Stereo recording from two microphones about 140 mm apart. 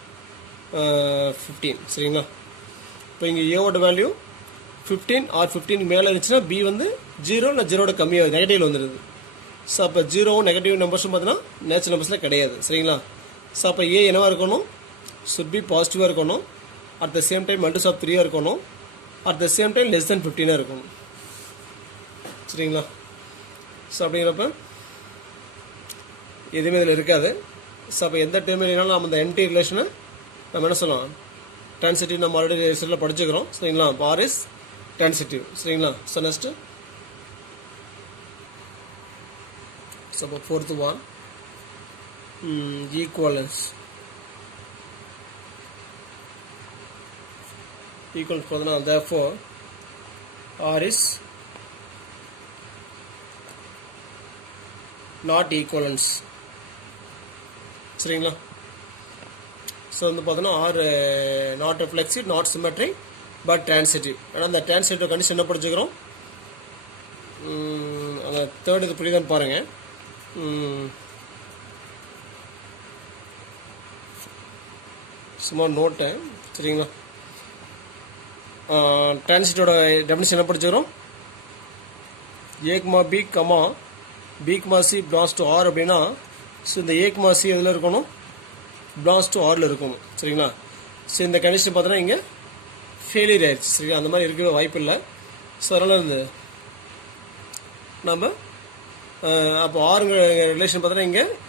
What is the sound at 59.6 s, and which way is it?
Speech, 80° left.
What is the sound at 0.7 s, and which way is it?
Speech, 50° left (ahead or behind).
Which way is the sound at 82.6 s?
90° left.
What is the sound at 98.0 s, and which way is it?
Speech, 70° left (ahead or behind).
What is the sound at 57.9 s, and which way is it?
Speech, 75° left (ahead or behind).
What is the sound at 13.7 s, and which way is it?
Speech, 80° left.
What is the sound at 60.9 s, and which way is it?
Speech, 75° left (ahead or behind).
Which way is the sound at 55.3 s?
90° left.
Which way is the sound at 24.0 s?
75° left (ahead or behind).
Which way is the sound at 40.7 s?
90° left.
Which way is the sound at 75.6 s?
75° left (ahead or behind).